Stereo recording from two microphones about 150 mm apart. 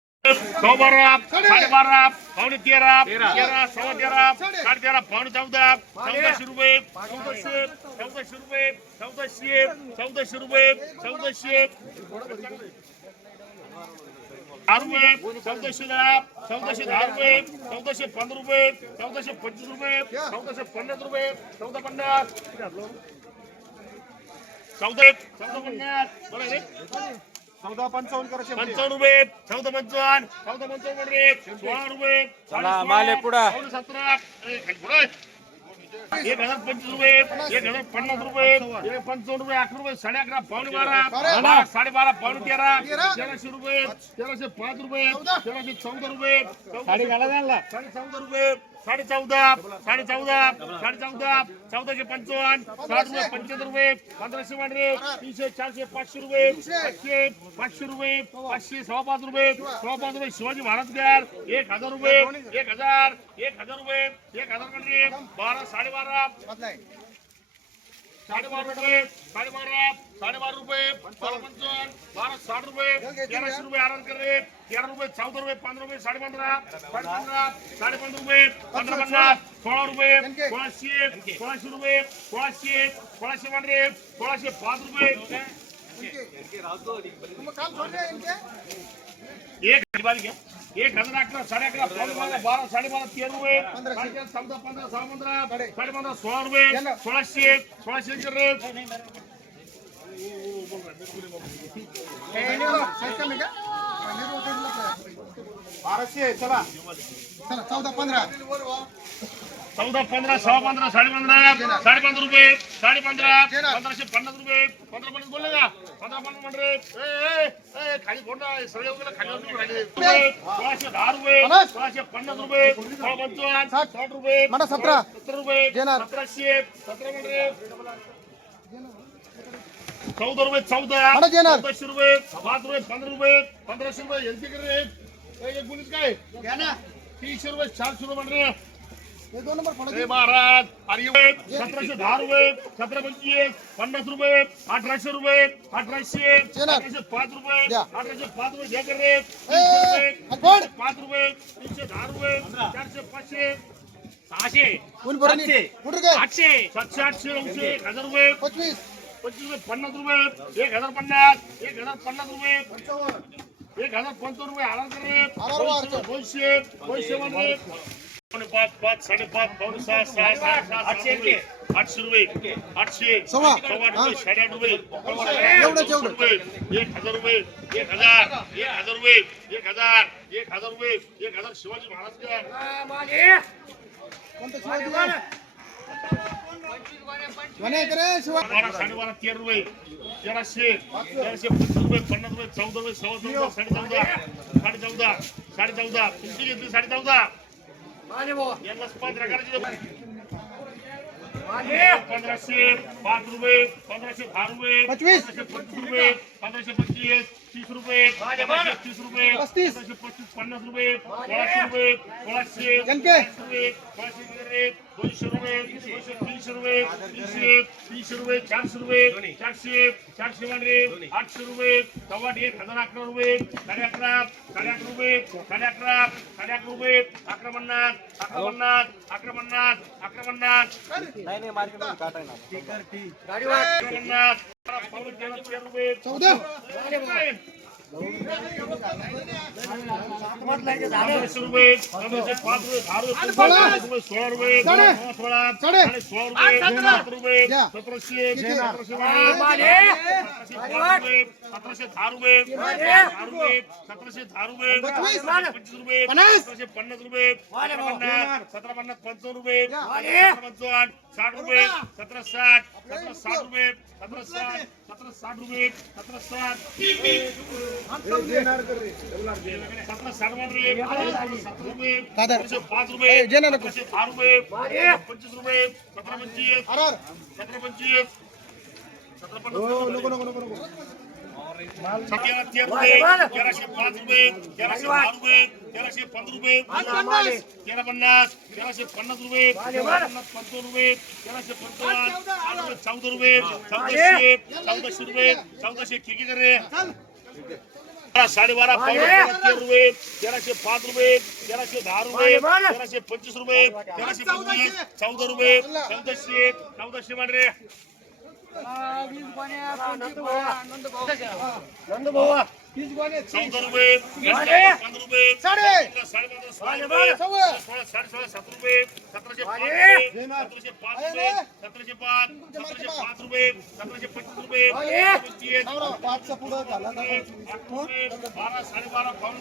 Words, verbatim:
दो बारह साढ़े बारह पौने तेरह तेरह सवा तेरह साढ़े तेरह पौने चौदह चौदह सौ रुपये चौदह से चौदह सौ रुपये चौदह से चौदह सौ रुपये चौदह से रुपये चौदह सौ दहा चौदह सौ दहा रुपये चौदह सौ पंद्रह रुपये चौदह सौ पंचवीस रुपये चौदह सौ पन्नास रुपये चौदह पन्नास चौदह चौदह पन्नास बोला रे चौदह पंचावन्न करायचे पंचावन्न रुपये चौदह पंचावन्न चौदह पंचावन्न रे सोळा रुपये चला माले पुढा सतरा एक हजार पंचवीस रुपये एक हजार पन्नास रुपये एक पंचावन्न रुपये अकरा रुपये साढ़े अकरा पावणे बारा साढ़े बारह पावणे तेरह तेरहशे रुपये तेरहशे पाच रुपये तेरहशे चौदा रुपये साढ़े साढ़े चौदा रुपये साढ़े चौदह साढ़े चौदह साढ़े चौदह चौदह के पंचावन्न साठ रुपये पंच्याहत्तर रुपये पंधराशे वाढले तीनशे चारशे पाचशे रुपये पाचशे पाचशे रुपये पाचशे सव्वा पाच रुपये सव्वा पाच रुपये शिवाजी महाराज द्याल एक हजार रुपये एक हजार एक हजार रुपये एक हजार कडे बारा साढ़े बारह साढ़े बारह रुपये साढ़े बारह साढ़े बारह रुपये बारह पंचावन्न बारह साठ रुपये तेरहशे रुपये आराम कर रहे तेरह रुपये चौदह रुपये पंद्रह रुपये साढ़े पंद्रह साढ़े पंद्रह साढ़े पंद्रह रुपये पंद्रह पन्नास सोळा रुपये सोळाशे सोळाशे रुपये सोळाशे सोळाशे वाढले सोळाशे पाच रुपये एक घ्या एक हजार अकरा साढ़े अकरा पावणे बारा बारा साढ़े बारह तेरह रुपये चौदह पंद्रह सहा पंद्रह साढ़े पंद्रह सोळा रुपये सोळाशे सोळाशे बाराशे चला चला चौदह पंद्रह चौदह पंद्रह सवा पंद्रह साढ़े पंद्रह साढ़े पंद्रह रुपये साढ़े पंद्रह पंद्रह से पन्नास रुपये पंद्रह पन्नास बोलले का पंद्रह पन्नास म्हण रे खाली फोडा सगळे वगैरे खाली राहिले सोळाशे दहा रुपये सोळाशे पन्नास रुपये सहा पंचावन्न साठ रुपये मला सतरा सत्तर रुपये सतराशे सतरा म्हण रे चौदह रुपये चौदह चौदहशे रुपये पाच रुपये पंधरा रुपये पंधराशे रुपये यांचे करे एक गुणीच काय घ्या ना तीनशे रुपये चारशे रुपये म्हण रे दो नंबर महाराज अरे सतराशे दहा रुपये सतरा पंचवीस पन्नास रुपये अठराशे रुपये अठराशे अठराशे पाच रुपये अठराशे पाच रुपये घ्या कर रे पाच रुपये तीनशे दहा रुपये चारशे पाचशे सहाशे आठशे सातशे आठशे नऊशे एक हजार रुपये पंचवीस पंचवीस रुपये पन्नास रुपये एक हजार पन्नास एक हजार पन्नास रुपये पंचावन्न एक हजार पंचावन्न रुपये आराम कर रे दोनशे दोनशे मध्ये पाच पाच साढ़े पाच पावणे सहा सहा सहा आठशे आठशे रुपये आठशे सव्वा रुपये साढ़े आठ रुपये एक हजार रुपये एक हजार एक हजार रुपये एक हजार एक हजार रुपये एक हजार शिवाजी महाराज कोणतं शिवाय म्हणे करे शिवाय बारा साडेबारा तेरा रुपये तेराशे तेराशे पस्तीस रुपये पन्नास रुपये चौदा रुपये सव्वा चौदा साडे चौदा साडे चौदा साडे चौदा तुमची घेतली साडे चौदा यांना पंधरा करायचे पंधराशे पाच रुपये पंधराशे दहा रुपये पंचवीस पंचवीस रुपये पंधराशे पंचवीस तीस रुपये तीस रुपये पस्तीस पस्तीस पन्नास रुपये सोळाशे रुपये सोळाशे रुपये सोळाशे दोनशे रुपये दोनशे तीनशे रुपये तीनशे तीनशे रुपये चारशे रुपये चारशे चारशे वांडे आठशे रुपये सव्वा एक हजार अकरा रुपये साडे अकरा साडे अकरा रुपये साडे अकरा साडे अकरा रुपये अकरा पन्नास अकरा पन्नास अकरा पन्नास अकरा पन्नास नाही नाही मार्केट मध्ये काटा ना गाडी पन्नास तेरा रुपये चौदा पंधराशे रुपये पंधराशे पाच रुपये दहा रुपये सोळा रुपये सोळा सोळा साडे सोळा रुपये सात रुपये सतराशे सतराशे दहा रुपये दहा रुपये सतराशे दहा रुपये पंचवीस रुपये सतराशे पन्नास रुपये सतरा पन्नास पंचावन्न रुपये पंचावन्न साठ रुपये सतरा साठ सतरा साठ रुपये सतरा साठ सतरा साठ रुपये सतरा साठ सतरा साठ रुपये सतरा पाच रुपये दहा रुपये पंचवीस रुपये सतरा पंचवीस सतरा पंचवीस सतरा पन्नास तेराशे पाच रुपये तेराशे दहा रुपये तेराशे पंधरा रुपये तेरा पन्नास तेराशे पन्नास रुपये पन्नास पंचावन्न रुपये तेराशे पंचावन्न चौदा रुपये चौदाशे चौदाशे रुपये चौदाशे ठीक करे साडेबारा तेरा रुपये तेराशे पाच रुपये तेराशे दहा रुपये तेराशे पंचवीस रुपये तेराशे पंचवीस चौदा रुपये चौदाशे चौदाशे मांडरे चौदा रुपये पंधरा रुपये साडे साडे पंधरा सोळा रुपये सोळा साडे सोळा सात रुपये सतराशे पाच सतराशे पाच रुपये सतराशे पाच सतराशे पाच रुपये सतराशे पंचवीस रुपये पाच पुढे झाला बारा साडेबारा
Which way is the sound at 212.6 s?
10° left (ahead or behind).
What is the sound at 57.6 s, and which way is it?
Speech, 10° right (ahead or behind).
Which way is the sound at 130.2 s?
5° left (ahead or behind).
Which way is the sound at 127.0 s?
Centre (ahead or behind).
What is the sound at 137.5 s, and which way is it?
A man's voice, 15° left (ahead or behind).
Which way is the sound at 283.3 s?
70° left (ahead or behind).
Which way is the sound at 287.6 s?
55° left (ahead or behind).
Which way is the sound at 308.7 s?
5° left (ahead or behind).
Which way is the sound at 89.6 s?
5° right (ahead or behind).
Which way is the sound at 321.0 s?
10° right (ahead or behind).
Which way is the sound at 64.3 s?
15° left (ahead or behind).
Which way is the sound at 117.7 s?
20° left (ahead or behind).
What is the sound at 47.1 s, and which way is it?
Speech, 75° right (ahead or behind).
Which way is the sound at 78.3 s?
5° left (ahead or behind).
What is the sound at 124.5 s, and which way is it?
A man's voice, 15° right (ahead or behind).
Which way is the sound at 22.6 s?
15° left (ahead or behind).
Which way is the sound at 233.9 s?
15° left (ahead or behind).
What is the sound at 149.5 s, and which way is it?
A man's voice, 35° right (ahead or behind).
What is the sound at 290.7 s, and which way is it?
Speech, 40° left (ahead or behind).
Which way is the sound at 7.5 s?
15° left (ahead or behind).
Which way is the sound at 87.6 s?
10° right (ahead or behind).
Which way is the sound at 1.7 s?
10° left (ahead or behind).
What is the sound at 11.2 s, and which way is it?
Speech, 35° left (ahead or behind).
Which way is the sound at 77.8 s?
25° left (ahead or behind).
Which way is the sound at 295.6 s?
50° left (ahead or behind).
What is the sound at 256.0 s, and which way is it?
A man's voice, 70° right (ahead or behind).